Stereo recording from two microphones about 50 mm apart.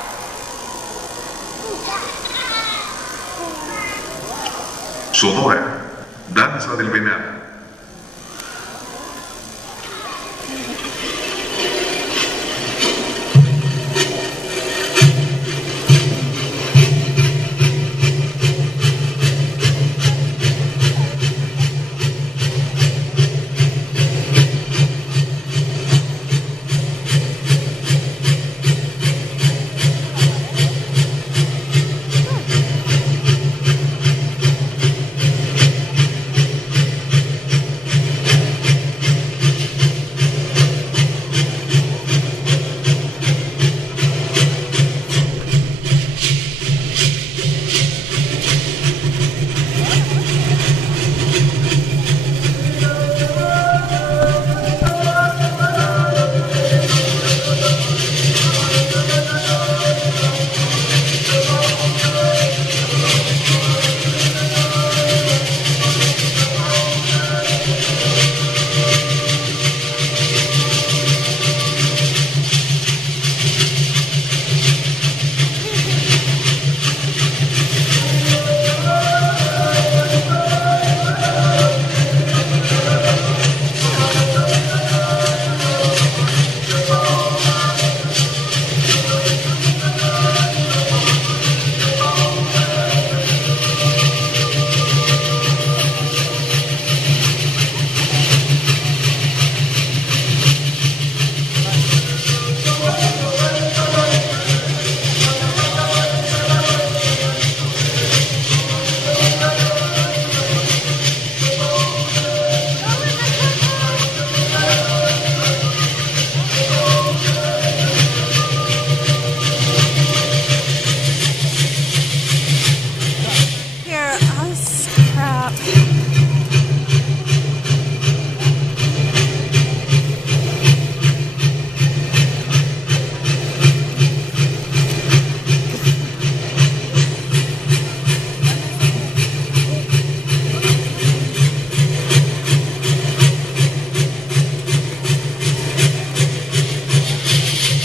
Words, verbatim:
Sonora, danza del venado.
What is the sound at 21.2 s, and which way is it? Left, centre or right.
Rub, centre.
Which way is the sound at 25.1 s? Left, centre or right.
Centre.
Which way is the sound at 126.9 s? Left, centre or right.
Centre.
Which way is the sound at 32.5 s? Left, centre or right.
Centre.